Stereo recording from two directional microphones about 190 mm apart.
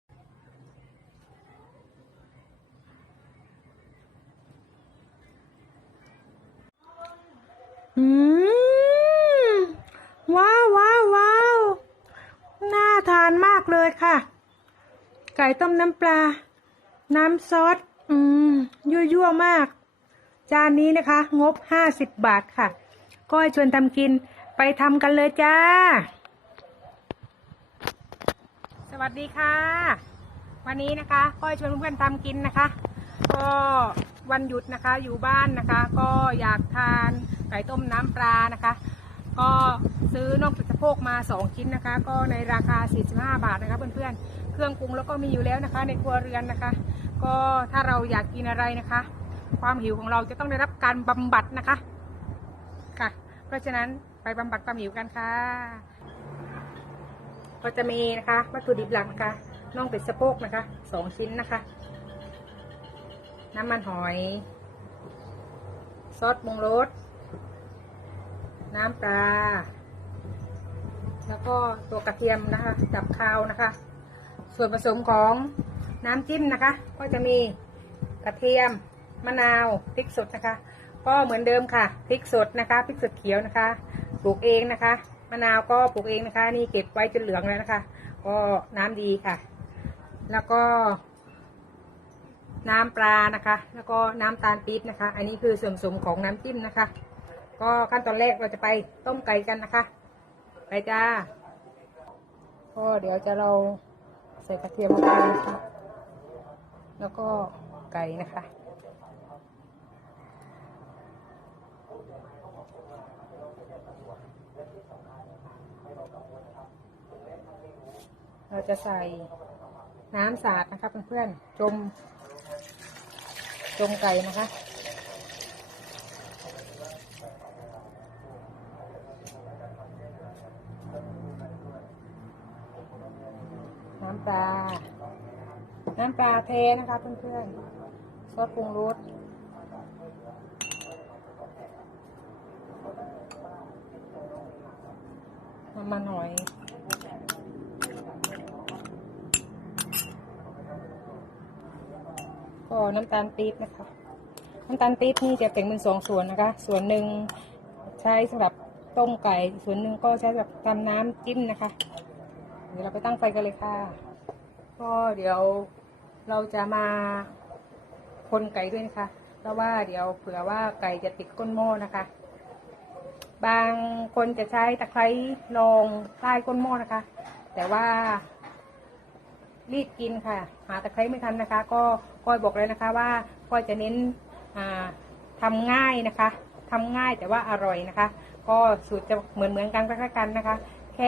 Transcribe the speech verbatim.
อืมว้าวว้าวว้าวน่าทานมากเลยค่ะไก่ต้มน้ำปลาน้ำซอสอืมยั่วๆมากจานนี้นะคะงบห้าสิบบาทค่ะก็ให้ชวนทำกินไปทำกันเลยจ้าสวัสดีค่ะวันนี้นะคะก็ให้ชวนเพื่อนๆทำกินนะคะก็วันหยุดนะคะอยู่บ้านนะคะก็อยากทานไก่ต้มน้ำปลานะคะก็ซื้อน่องสะโพกมาสองชิ้นนะคะก็ในราคาสี่สิบห้าบาทนะคะเพื่อนๆเครื่องปรุงแล้วก็มีอยู่แล้วนะคะในครัวเรือนนะคะก็ถ้าเราอยากกินอะไรนะคะความหิวของเราจะต้องได้รับการบำบัดนะคะค่ะเพราะฉะนั้นไปบำบัดความหิวกันค่ะก็จะมีนะคะวัตถุดิบหลักนะคะน่องเป็ดสะโพกนะคะสองชิ้นนะคะน้ำมันหอยซอสปรุงรสน้ำปลาแล้วก็ตัวกระเทียมนะคะดับคาวนะคะส่วนผสมของน้ำจิ้มนะคะก็จะมีกระเทียมมะนาวพริกสดนะคะก็เหมือนเดิมค่ะพริกสดนะคะพริกสดเขียวนะคะปลูกเองนะคะมะนาวก็ปลูกเองนะคะนี่เก็บไว้จนเหลืองแล้วนะคะก็น้ำดีค่ะแล้วก็น้ำปลานะคะแล้วก็น้ำตาลปี๊บนะคะอันนี้คือส่วนผสมของน้ำจิ้มนะคะก็ขั้นตอนแรกเราจะไปต้มไก่กันนะคะไปจ้าก็เดี๋ยวจะเราใส่กระเทียมลงไปนะคะแล้วก็ไก่นะคะเราจะใส่น้ำสาดนะคะเพื่อนๆจมจมไก่นะคะน้ำปลาน้ำปลาเทนะคะเพื่อนๆซอสปรุงรสน้ำมันหอยก็น้ำตาลปี๊บนะคะน้ำตาลปี๊บนี่จะแบ่งเป็นสองส่วนนะคะส่วนหนึ่งใช้สำหรับต้มไก่ส่วนหนึ่งก็ใช้สำหรับทำน้ำจิ้มนะคะเดี๋ยวเราไปตั้งไฟกันเลยค่ะก็เดี๋ยวเราจะมาคนไก่ด้วยนะคะเพราะว่าเดี๋ยวเผื่อว่าไก่จะติดก้นหม้อนะคะบางคนจะใช้ตะไคร้รองใต้ก้นหม้อนะคะแต่ว่ารีบกินค่ะหาตะไคร้ไม่ทันนะคะก็ก้อยบอกเลยนะคะว่าก้อยจะเน้นทำง่ายนะคะทำง่ายแต่ว่าอร่อยนะคะก็สูตรจะเหมือนเหมือนกันคล้ายๆกันนะคะ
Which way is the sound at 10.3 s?
15° left (ahead or behind).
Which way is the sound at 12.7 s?
Centre (ahead or behind).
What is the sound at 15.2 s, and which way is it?
A woman's voice, centre (ahead or behind).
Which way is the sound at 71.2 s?
25° left (ahead or behind).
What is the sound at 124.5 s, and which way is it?
Water, centre (ahead or behind).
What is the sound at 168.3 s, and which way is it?
A woman's voice, 15° left (ahead or behind).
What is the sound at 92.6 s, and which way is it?
A woman's voice, 10° left (ahead or behind).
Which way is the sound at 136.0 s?
35° left (ahead or behind).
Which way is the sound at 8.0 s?
10° left (ahead or behind).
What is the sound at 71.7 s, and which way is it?
A woman's voice, 15° left (ahead or behind).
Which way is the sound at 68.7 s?
20° left (ahead or behind).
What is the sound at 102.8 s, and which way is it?
A woman's voice, 30° right (ahead or behind).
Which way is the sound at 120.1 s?
30° right (ahead or behind).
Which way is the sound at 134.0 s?
20° left (ahead or behind).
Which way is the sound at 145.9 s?
25° left (ahead or behind).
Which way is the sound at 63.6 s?
10° left (ahead or behind).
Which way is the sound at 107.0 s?
25° right (ahead or behind).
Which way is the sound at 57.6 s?
10° left (ahead or behind).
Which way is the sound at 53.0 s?
Centre (ahead or behind).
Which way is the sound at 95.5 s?
15° left (ahead or behind).